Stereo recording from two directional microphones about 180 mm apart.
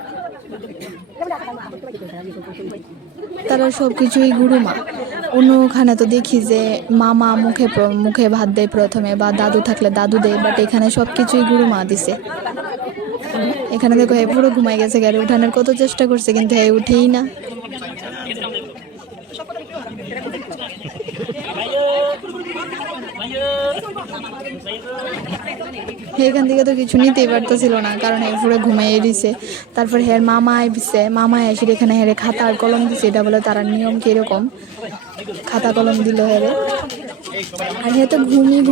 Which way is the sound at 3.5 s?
55° right (ahead or behind).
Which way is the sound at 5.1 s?
65° right (ahead or behind).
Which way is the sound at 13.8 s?
60° right (ahead or behind).